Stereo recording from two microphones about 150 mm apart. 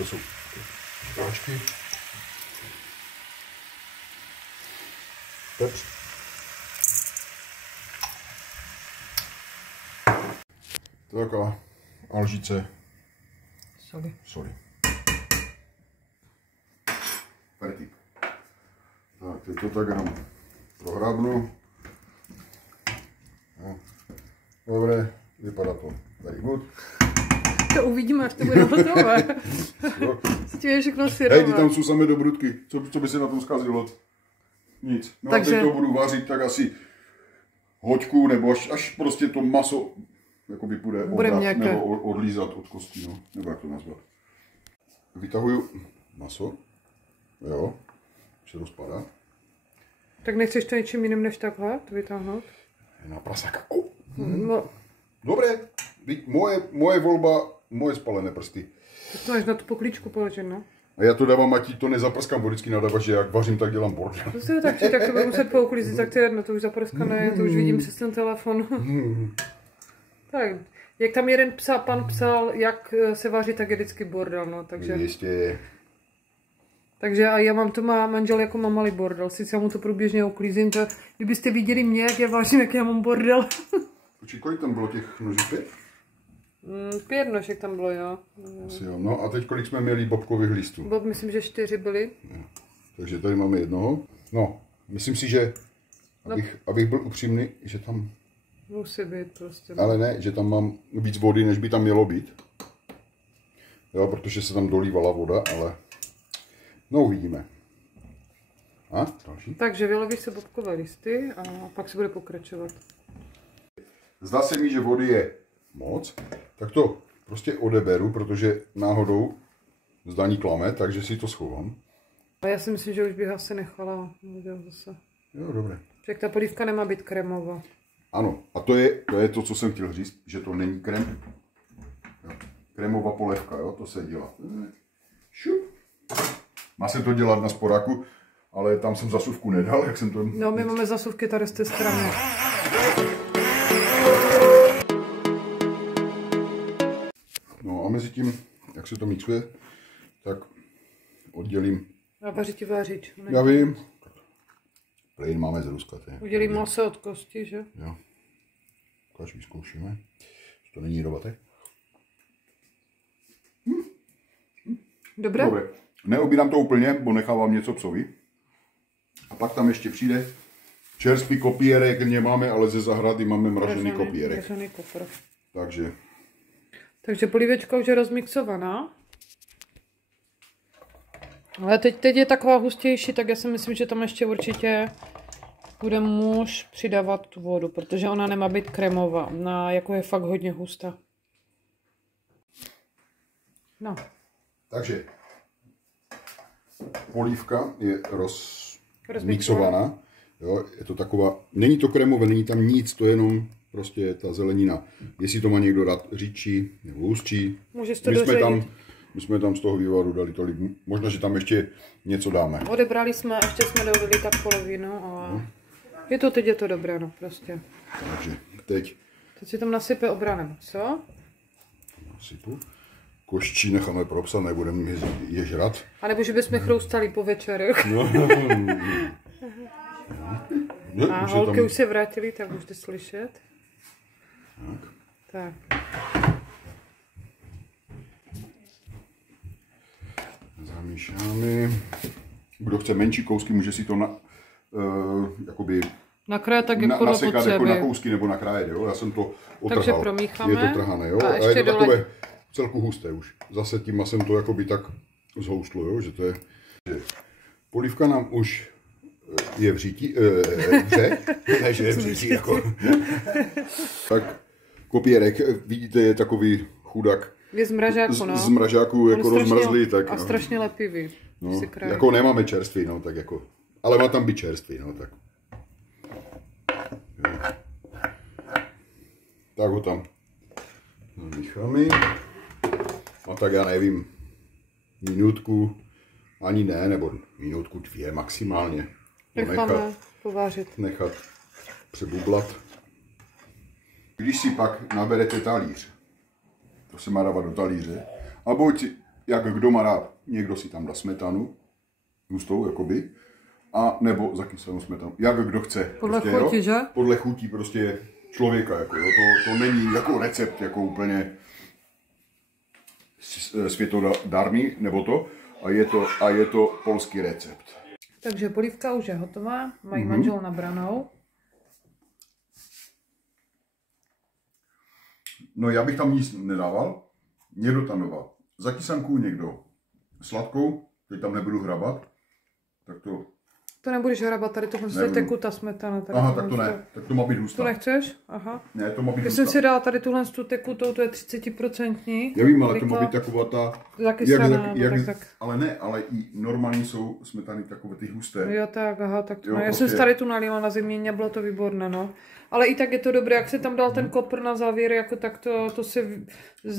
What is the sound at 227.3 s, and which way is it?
Speech, 15° left (ahead or behind).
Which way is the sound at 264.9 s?
45° left (ahead or behind).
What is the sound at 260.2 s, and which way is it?
Speech, centre (ahead or behind).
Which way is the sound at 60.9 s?
65° left (ahead or behind).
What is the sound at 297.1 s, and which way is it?
Speech, centre (ahead or behind).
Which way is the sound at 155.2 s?
40° left (ahead or behind).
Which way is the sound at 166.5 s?
20° left (ahead or behind).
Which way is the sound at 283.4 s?
60° left (ahead or behind).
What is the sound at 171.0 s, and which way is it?
Speech, 30° left (ahead or behind).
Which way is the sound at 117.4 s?
55° left (ahead or behind).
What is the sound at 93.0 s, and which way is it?
Speech, 70° left (ahead or behind).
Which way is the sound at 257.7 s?
50° left (ahead or behind).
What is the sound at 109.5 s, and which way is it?
Speech, 10° left (ahead or behind).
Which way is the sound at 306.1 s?
25° left (ahead or behind).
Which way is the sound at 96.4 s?
55° left (ahead or behind).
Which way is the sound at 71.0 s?
10° left (ahead or behind).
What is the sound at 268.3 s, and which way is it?
Speech, 55° left (ahead or behind).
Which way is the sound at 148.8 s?
50° left (ahead or behind).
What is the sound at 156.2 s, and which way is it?
Speech, centre (ahead or behind).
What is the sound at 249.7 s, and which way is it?
Speech, 5° left (ahead or behind).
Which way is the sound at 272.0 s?
50° left (ahead or behind).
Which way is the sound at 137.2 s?
25° right (ahead or behind).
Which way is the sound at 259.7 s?
60° left (ahead or behind).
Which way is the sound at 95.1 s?
70° left (ahead or behind).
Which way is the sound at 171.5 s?
50° left (ahead or behind).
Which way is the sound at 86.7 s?
5° left (ahead or behind).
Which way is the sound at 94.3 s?
80° left.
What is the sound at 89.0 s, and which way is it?
Speech, 55° left (ahead or behind).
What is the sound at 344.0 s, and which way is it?
Speech, 5° right (ahead or behind).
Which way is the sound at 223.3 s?
65° left (ahead or behind).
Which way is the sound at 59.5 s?
15° left (ahead or behind).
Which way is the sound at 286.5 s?
60° left (ahead or behind).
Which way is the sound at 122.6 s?
10° left (ahead or behind).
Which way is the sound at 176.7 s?
10° left (ahead or behind).